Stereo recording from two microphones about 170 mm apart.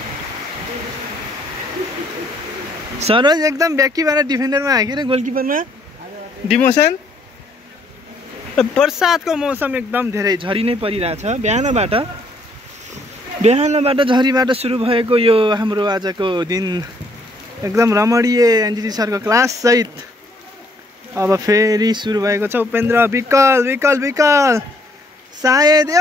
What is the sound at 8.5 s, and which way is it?
Speech, centre (ahead or behind).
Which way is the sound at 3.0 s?
30° right (ahead or behind).